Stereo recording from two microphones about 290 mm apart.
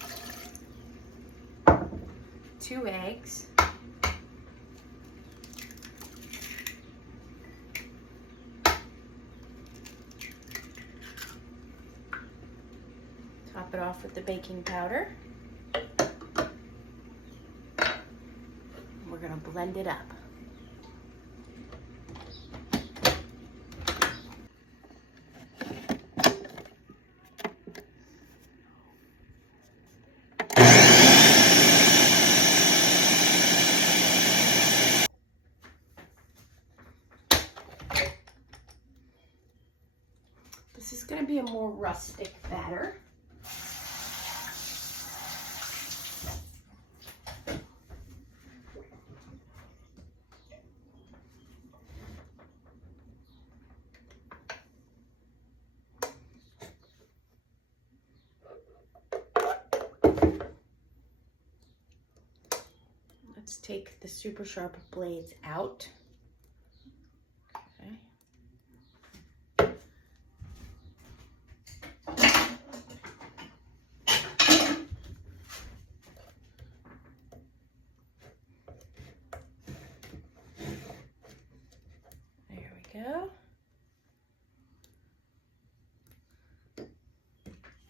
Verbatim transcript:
two eggs, top it off with the baking powder. We're going to blend it up. This is going to be a more rustic batter. Let's take the super sharp blades out. Go.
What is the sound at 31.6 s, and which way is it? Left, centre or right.
Vehicle, centre.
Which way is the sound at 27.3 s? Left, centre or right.
Centre.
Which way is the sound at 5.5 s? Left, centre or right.
Centre.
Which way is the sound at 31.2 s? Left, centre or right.
Centre.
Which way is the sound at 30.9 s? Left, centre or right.
Centre.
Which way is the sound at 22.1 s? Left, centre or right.
Centre.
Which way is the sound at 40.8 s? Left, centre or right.
Centre.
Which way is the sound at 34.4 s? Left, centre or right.
Centre.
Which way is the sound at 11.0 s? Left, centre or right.
Centre.